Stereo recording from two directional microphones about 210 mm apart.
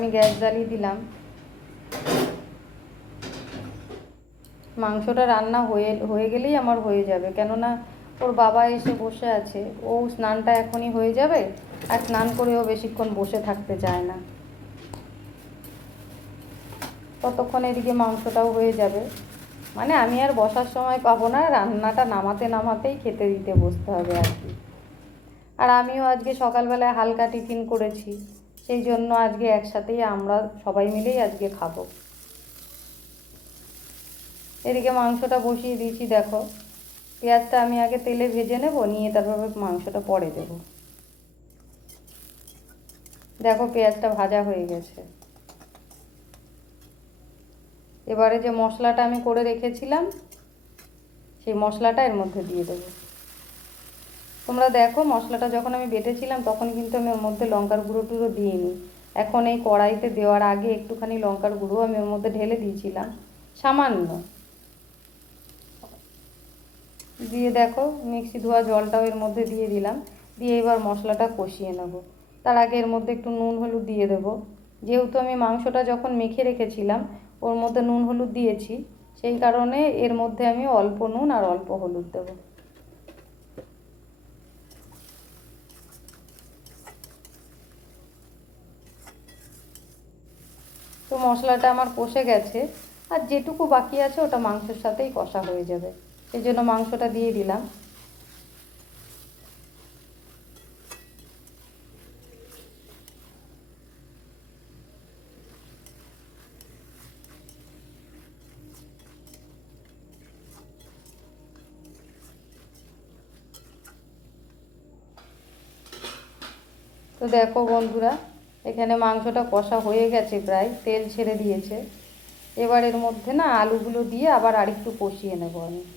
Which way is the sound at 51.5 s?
5° left (ahead or behind).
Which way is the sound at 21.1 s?
5° left (ahead or behind).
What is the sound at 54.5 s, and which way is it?
A woman's voice, 5° left (ahead or behind).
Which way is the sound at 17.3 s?
10° left (ahead or behind).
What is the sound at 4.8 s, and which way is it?
A woman's voice, 5° left (ahead or behind).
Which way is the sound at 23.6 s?
20° left (ahead or behind).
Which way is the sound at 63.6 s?
5° left (ahead or behind).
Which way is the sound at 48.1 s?
5° left (ahead or behind).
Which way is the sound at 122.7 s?
5° left (ahead or behind).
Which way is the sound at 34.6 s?
10° left (ahead or behind).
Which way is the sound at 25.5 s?
5° left (ahead or behind).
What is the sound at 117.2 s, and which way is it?
A woman's voice, 5° left (ahead or behind).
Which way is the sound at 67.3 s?
10° left (ahead or behind).